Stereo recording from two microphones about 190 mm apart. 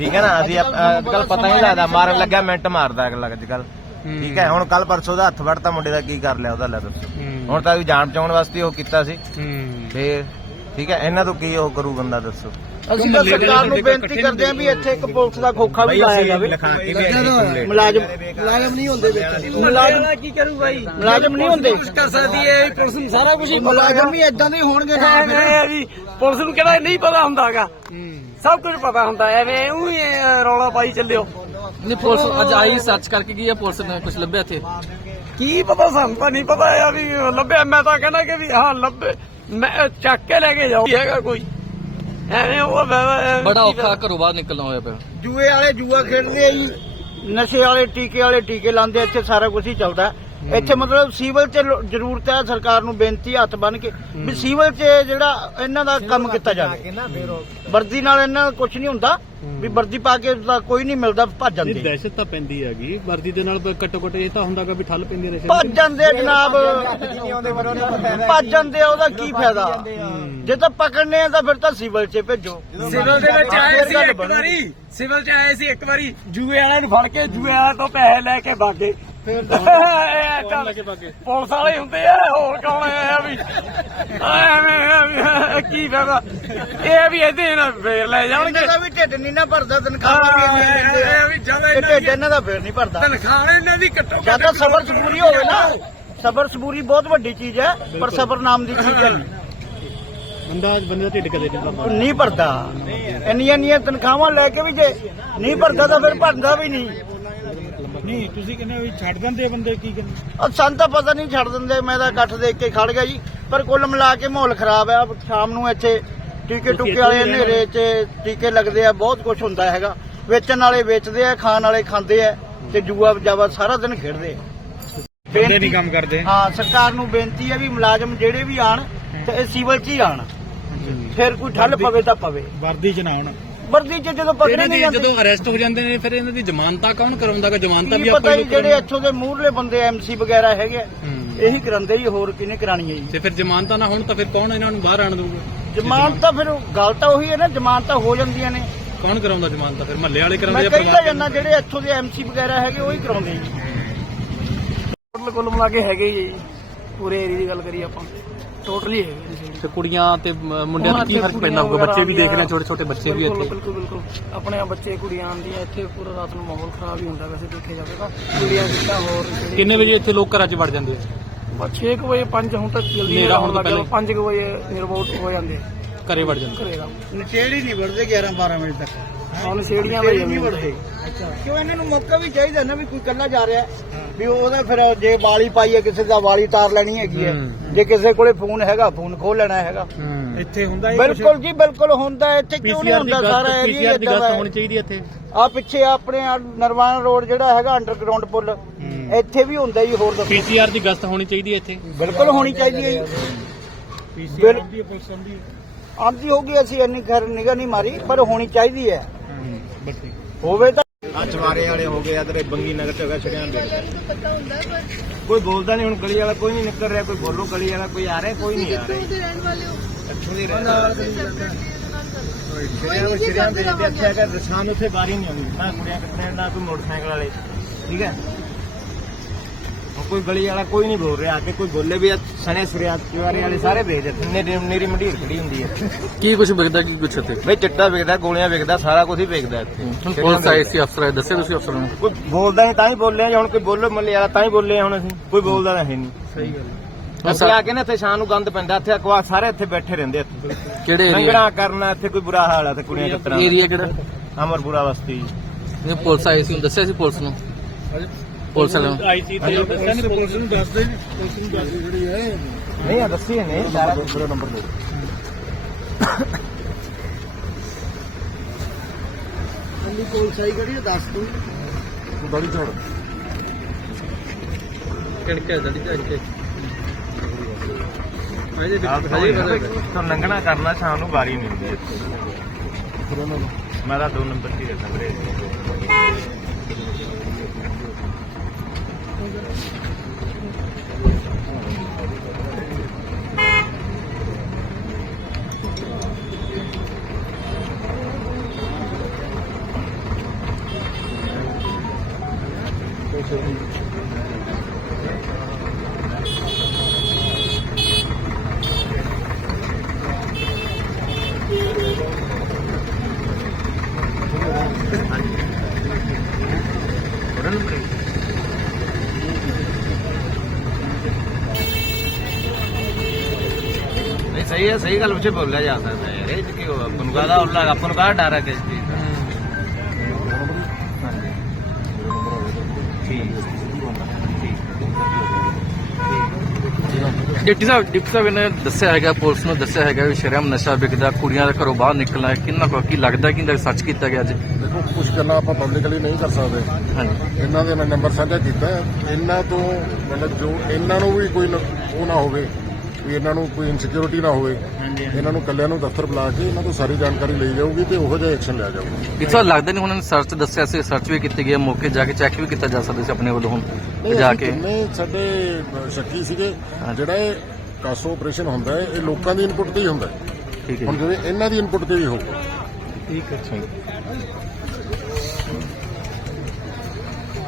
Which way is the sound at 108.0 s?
45° right (ahead or behind).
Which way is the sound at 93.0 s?
65° right (ahead or behind).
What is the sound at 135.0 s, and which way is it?
Speech, 50° left (ahead or behind).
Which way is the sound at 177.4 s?
65° right (ahead or behind).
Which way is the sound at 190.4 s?
85° right.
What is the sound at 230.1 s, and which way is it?
Speech, 10° right (ahead or behind).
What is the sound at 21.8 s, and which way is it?
Speech, 60° right (ahead or behind).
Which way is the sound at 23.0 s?
30° right (ahead or behind).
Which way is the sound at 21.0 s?
10° right (ahead or behind).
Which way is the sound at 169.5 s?
25° right (ahead or behind).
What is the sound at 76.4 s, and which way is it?
Speech, 35° right (ahead or behind).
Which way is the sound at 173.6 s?
25° right (ahead or behind).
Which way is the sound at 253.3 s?
25° right (ahead or behind).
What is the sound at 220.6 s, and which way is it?
Speech, 65° right (ahead or behind).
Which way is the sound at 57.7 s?
5° right (ahead or behind).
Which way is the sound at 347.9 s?
10° right (ahead or behind).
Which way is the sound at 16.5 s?
75° right (ahead or behind).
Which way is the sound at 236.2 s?
20° right (ahead or behind).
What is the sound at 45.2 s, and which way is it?
Speech, 70° left (ahead or behind).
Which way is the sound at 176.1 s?
25° right (ahead or behind).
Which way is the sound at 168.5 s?
60° right (ahead or behind).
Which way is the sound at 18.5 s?
50° right (ahead or behind).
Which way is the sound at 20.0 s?
55° right (ahead or behind).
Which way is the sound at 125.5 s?
60° right (ahead or behind).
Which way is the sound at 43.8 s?
25° right (ahead or behind).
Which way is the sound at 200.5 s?
35° right (ahead or behind).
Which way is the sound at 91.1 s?
70° right (ahead or behind).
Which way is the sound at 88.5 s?
80° left.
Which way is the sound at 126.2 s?
Centre (ahead or behind).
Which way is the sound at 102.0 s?
Centre (ahead or behind).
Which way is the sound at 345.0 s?
15° right (ahead or behind).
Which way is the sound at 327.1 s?
Centre (ahead or behind).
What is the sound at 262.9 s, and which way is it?
Speech, 15° right (ahead or behind).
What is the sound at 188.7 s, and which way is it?
A man's voice, 15° right (ahead or behind).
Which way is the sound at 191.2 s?
15° right (ahead or behind).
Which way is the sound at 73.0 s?
75° right (ahead or behind).